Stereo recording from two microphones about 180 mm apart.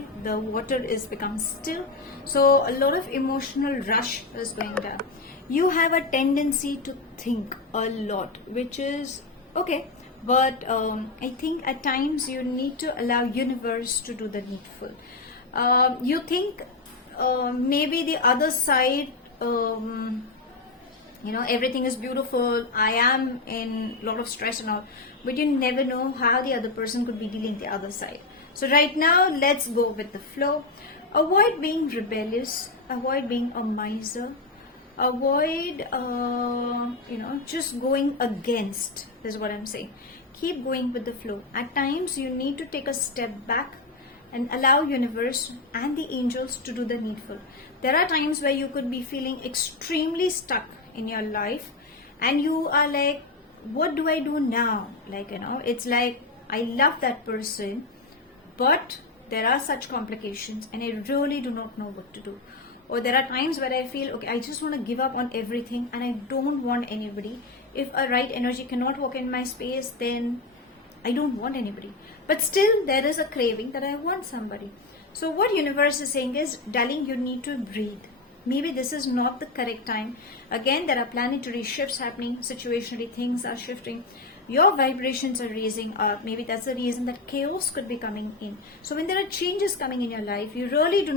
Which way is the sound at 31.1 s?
55° left (ahead or behind).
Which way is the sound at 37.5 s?
55° left (ahead or behind).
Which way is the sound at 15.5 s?
55° left (ahead or behind).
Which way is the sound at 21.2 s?
55° left (ahead or behind).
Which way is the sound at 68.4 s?
55° left (ahead or behind).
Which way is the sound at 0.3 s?
50° left (ahead or behind).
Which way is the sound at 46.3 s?
55° left (ahead or behind).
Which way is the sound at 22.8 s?
55° left (ahead or behind).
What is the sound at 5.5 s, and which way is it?
A woman's voice, 50° left (ahead or behind).